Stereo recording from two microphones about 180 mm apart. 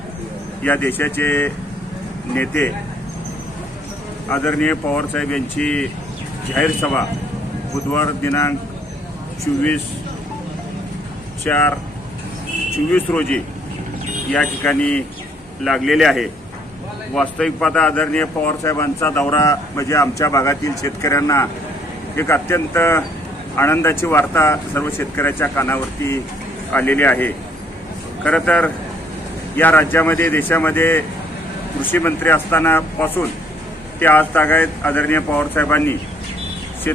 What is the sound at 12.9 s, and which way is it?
A man's voice, 5° left (ahead or behind).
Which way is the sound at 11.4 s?
10° left (ahead or behind).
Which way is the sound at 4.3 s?
10° left (ahead or behind).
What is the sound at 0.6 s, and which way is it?
Speech, 10° left (ahead or behind).